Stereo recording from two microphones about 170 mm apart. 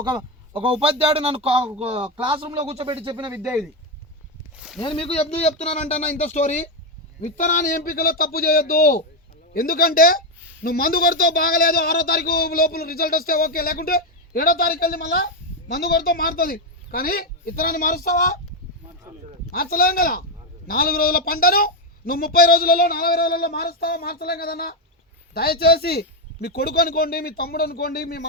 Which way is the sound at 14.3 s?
60° left (ahead or behind).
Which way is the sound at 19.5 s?
60° left (ahead or behind).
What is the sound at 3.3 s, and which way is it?
Speech, 5° right (ahead or behind).